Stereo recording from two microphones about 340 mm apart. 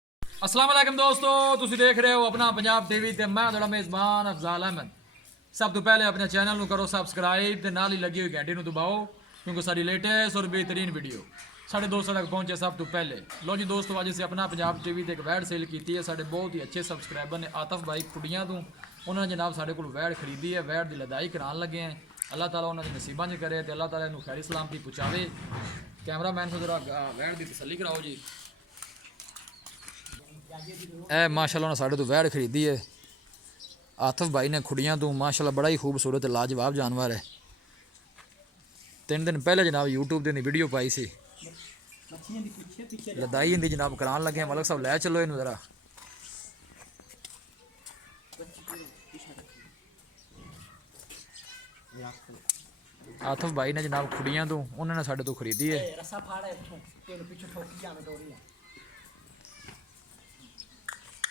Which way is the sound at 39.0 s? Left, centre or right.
Centre.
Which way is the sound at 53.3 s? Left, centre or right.
Centre.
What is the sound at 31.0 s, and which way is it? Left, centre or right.
Speech, centre.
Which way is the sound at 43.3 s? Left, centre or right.
Centre.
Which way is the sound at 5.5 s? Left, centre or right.
Centre.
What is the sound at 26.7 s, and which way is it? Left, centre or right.
Speech, right.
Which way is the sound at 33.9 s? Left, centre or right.
Centre.